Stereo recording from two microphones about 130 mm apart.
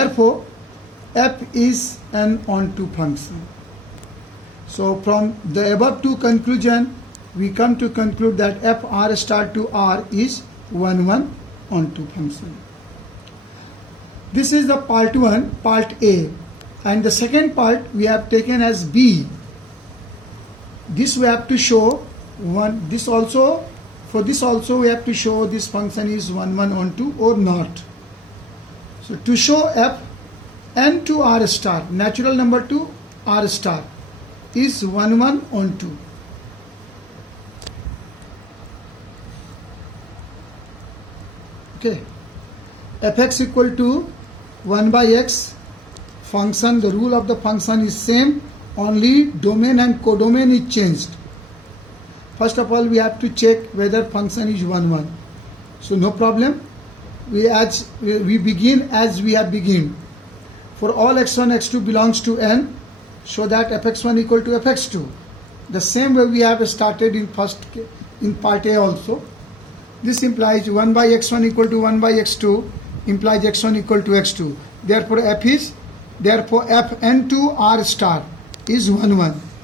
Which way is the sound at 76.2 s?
75° left (ahead or behind).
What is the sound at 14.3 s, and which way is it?
Speech, 60° left (ahead or behind).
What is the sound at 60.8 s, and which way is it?
Speech, 55° left (ahead or behind).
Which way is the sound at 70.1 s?
90° left.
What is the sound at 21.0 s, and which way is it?
Speech, 55° left (ahead or behind).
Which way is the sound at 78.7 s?
90° left.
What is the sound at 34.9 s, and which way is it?
Speech, 60° left (ahead or behind).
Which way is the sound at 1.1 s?
55° left (ahead or behind).